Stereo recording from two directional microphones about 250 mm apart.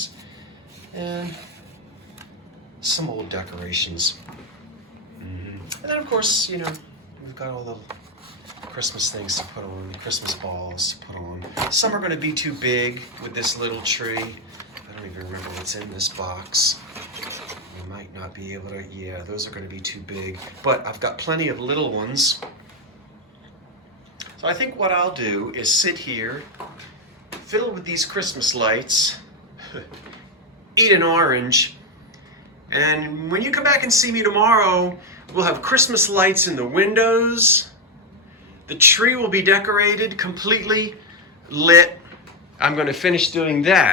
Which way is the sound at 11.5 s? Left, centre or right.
Centre.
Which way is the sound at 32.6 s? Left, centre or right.
Centre.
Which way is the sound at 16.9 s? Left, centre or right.
Centre.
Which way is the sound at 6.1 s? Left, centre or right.
Centre.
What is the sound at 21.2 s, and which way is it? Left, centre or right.
Speech, centre.